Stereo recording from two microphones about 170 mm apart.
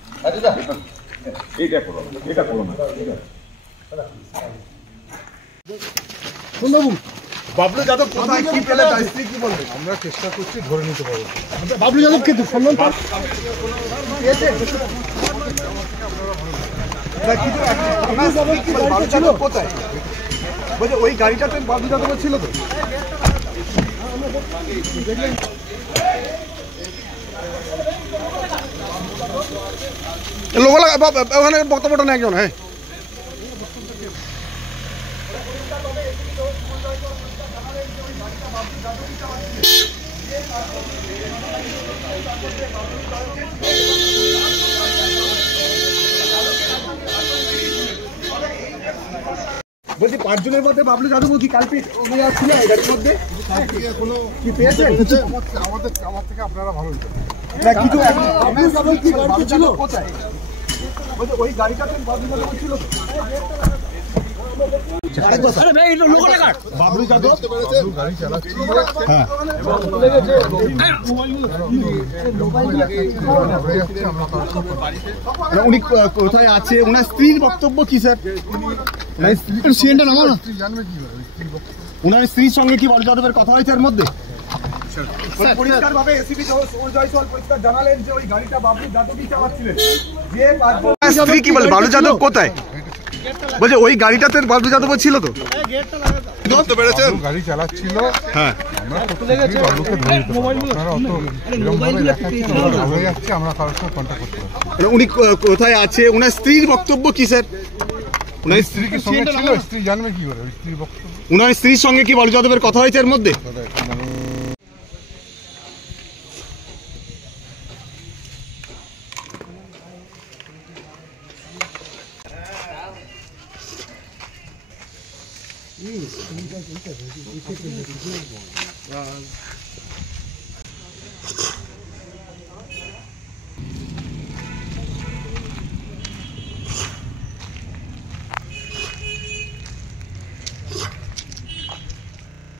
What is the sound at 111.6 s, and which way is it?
Speech, 75° left (ahead or behind).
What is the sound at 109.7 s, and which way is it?
Speech, 40° left (ahead or behind).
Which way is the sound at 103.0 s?
40° left (ahead or behind).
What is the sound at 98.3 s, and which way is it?
Speech, 45° left (ahead or behind).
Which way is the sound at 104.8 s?
80° left.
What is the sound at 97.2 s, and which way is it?
Speech, 20° left (ahead or behind).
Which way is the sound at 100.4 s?
15° left (ahead or behind).